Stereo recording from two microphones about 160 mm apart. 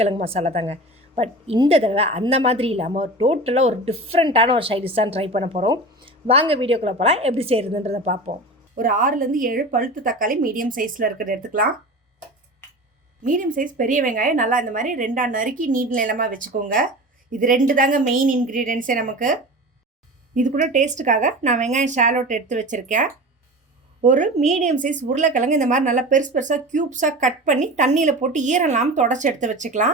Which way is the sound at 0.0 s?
40° right (ahead or behind).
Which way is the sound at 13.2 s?
55° right (ahead or behind).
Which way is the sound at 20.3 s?
50° right (ahead or behind).